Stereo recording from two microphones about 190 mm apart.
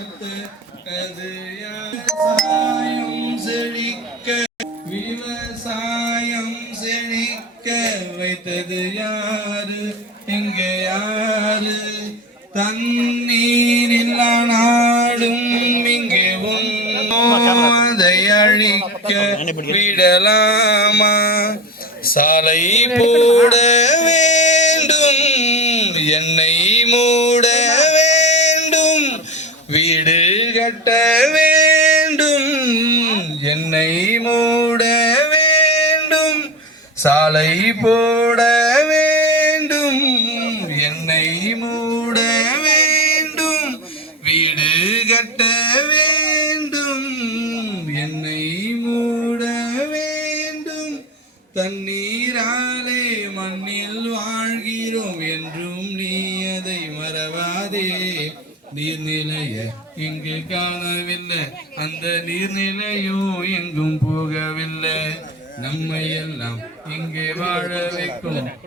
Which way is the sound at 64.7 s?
35° left (ahead or behind).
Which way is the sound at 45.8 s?
25° left (ahead or behind).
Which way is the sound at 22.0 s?
50° left (ahead or behind).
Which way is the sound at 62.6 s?
35° left (ahead or behind).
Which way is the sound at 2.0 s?
5° left (ahead or behind).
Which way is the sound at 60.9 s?
50° left (ahead or behind).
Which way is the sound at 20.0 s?
55° left (ahead or behind).